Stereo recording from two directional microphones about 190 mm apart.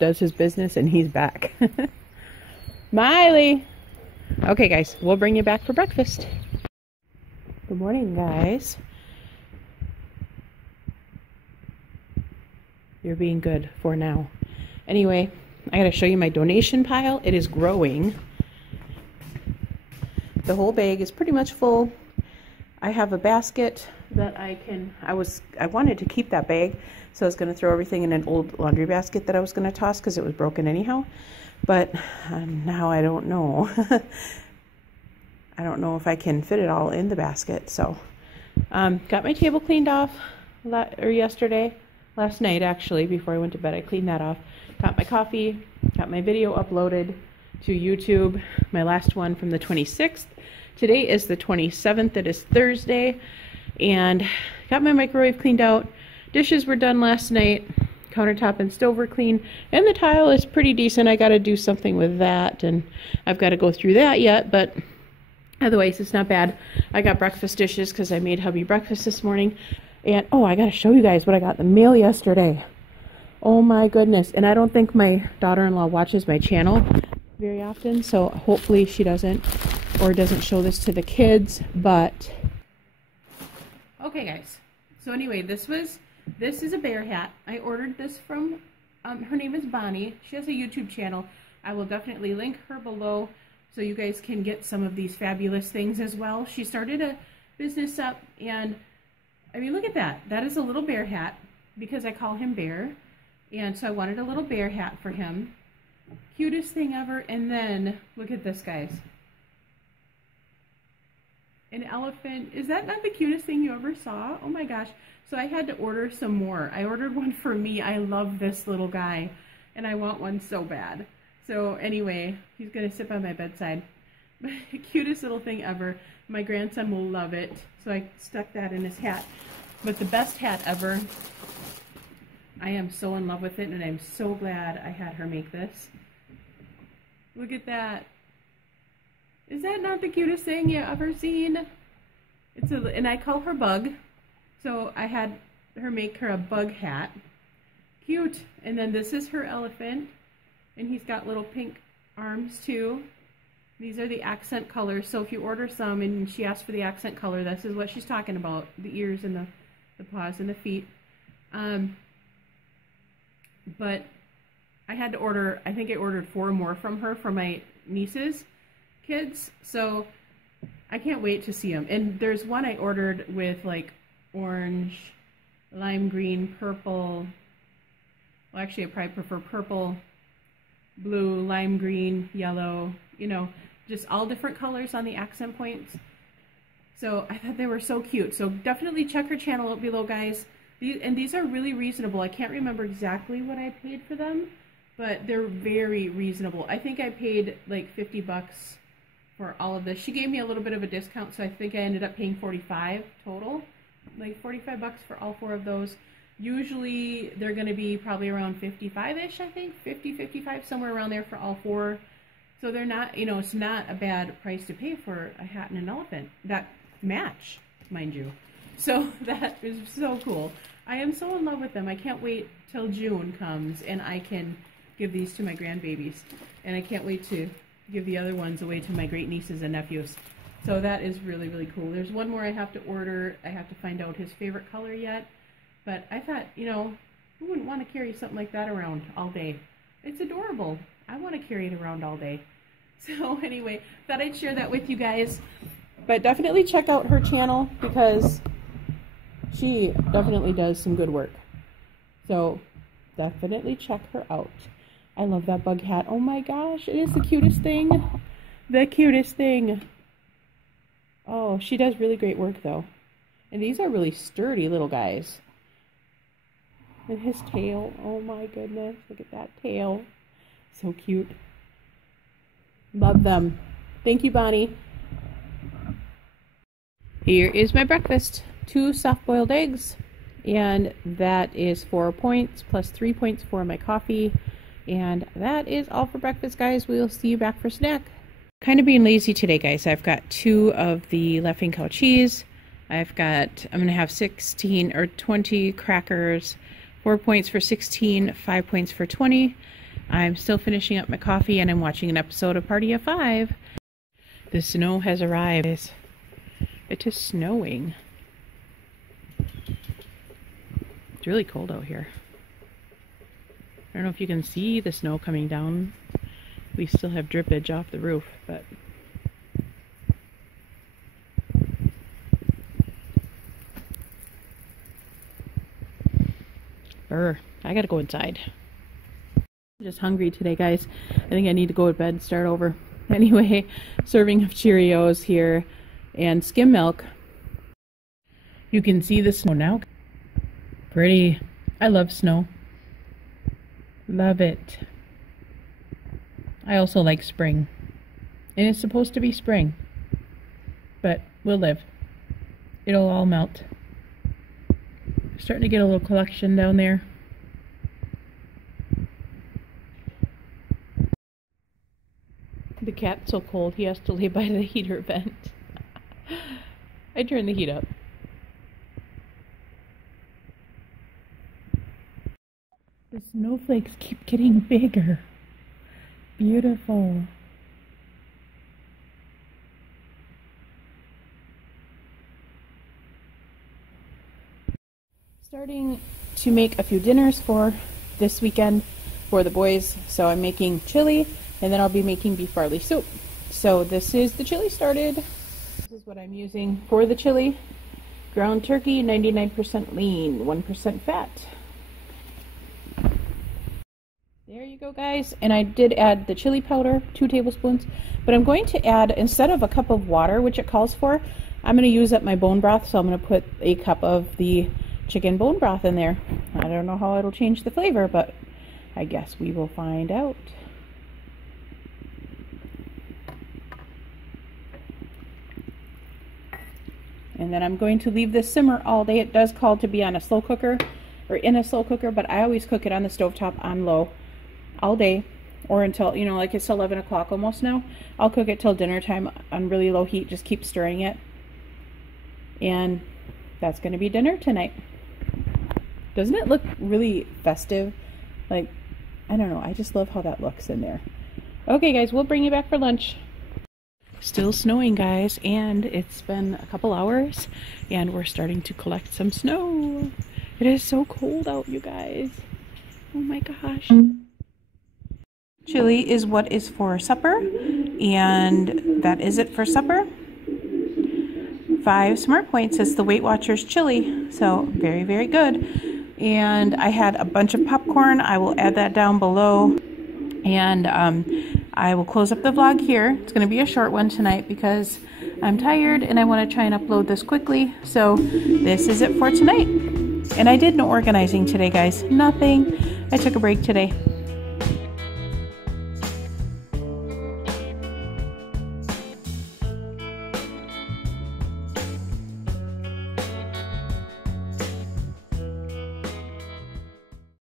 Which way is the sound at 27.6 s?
10° left (ahead or behind).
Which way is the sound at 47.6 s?
20° right (ahead or behind).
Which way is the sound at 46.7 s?
10° left (ahead or behind).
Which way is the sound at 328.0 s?
5° right (ahead or behind).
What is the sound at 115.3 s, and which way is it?
A woman's voice, 50° right (ahead or behind).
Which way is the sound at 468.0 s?
Centre (ahead or behind).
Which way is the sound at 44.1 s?
30° left (ahead or behind).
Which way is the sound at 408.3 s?
Centre (ahead or behind).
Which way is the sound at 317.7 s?
25° left (ahead or behind).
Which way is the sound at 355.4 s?
20° left (ahead or behind).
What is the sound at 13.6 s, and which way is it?
Speech, 20° left (ahead or behind).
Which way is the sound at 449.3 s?
15° left (ahead or behind).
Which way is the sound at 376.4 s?
Centre (ahead or behind).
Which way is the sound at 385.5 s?
10° left (ahead or behind).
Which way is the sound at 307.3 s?
10° left (ahead or behind).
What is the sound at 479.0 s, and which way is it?
Speech, 15° left (ahead or behind).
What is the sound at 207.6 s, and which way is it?
A woman's voice, 50° right (ahead or behind).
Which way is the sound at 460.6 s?
10° right (ahead or behind).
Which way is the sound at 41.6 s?
25° left (ahead or behind).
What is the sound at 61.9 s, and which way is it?
Speech, 25° left (ahead or behind).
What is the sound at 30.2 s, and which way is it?
Speech, 15° left (ahead or behind).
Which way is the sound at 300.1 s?
10° right (ahead or behind).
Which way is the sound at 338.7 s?
15° left (ahead or behind).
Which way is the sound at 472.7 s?
15° left (ahead or behind).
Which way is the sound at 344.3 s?
10° right (ahead or behind).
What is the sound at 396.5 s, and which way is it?
A woman's voice, 10° right (ahead or behind).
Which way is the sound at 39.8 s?
30° left (ahead or behind).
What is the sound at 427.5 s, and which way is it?
Speech, centre (ahead or behind).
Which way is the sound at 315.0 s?
10° left (ahead or behind).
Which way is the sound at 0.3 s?
20° right (ahead or behind).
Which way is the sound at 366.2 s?
Centre (ahead or behind).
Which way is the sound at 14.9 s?
10° right (ahead or behind).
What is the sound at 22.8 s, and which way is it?
A man's voice, 5° right (ahead or behind).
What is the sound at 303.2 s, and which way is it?
Speech, 15° right (ahead or behind).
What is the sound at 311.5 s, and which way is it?
Speech, 15° left (ahead or behind).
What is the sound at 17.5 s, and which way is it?
Speech, 20° left (ahead or behind).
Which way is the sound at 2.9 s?
30° left (ahead or behind).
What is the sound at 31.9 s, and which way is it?
Speech, 15° left (ahead or behind).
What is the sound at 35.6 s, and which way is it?
Speech, 5° left (ahead or behind).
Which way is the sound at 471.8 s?
5° right (ahead or behind).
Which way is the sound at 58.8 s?
15° right (ahead or behind).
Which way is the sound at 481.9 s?
15° left (ahead or behind).